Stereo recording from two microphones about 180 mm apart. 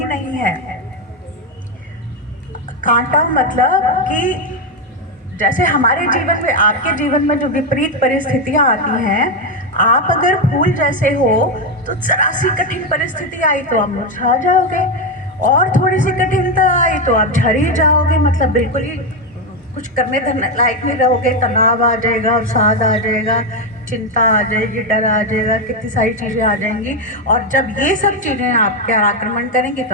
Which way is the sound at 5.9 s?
45° left (ahead or behind).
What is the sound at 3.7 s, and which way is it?
A woman's voice, 45° left (ahead or behind).